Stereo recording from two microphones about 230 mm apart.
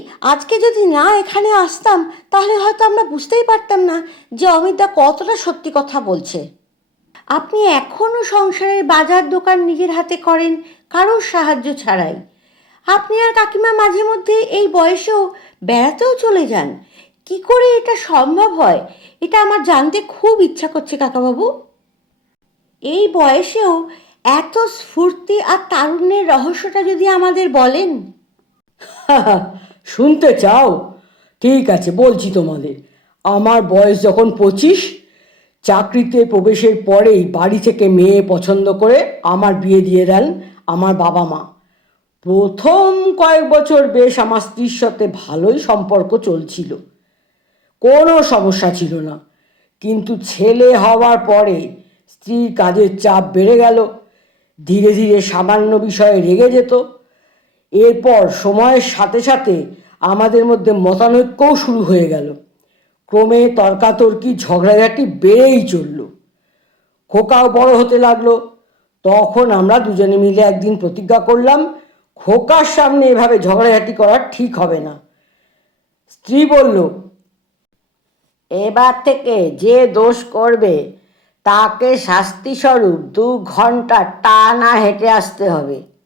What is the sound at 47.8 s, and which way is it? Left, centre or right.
A man's voice, left.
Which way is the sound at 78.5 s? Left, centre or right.
Left.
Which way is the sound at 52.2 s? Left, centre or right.
Left.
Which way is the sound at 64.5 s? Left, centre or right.
Left.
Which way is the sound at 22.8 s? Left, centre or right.
Left.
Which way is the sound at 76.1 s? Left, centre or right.
Left.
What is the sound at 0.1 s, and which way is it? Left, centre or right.
A woman's voice, left.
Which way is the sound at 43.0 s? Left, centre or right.
Left.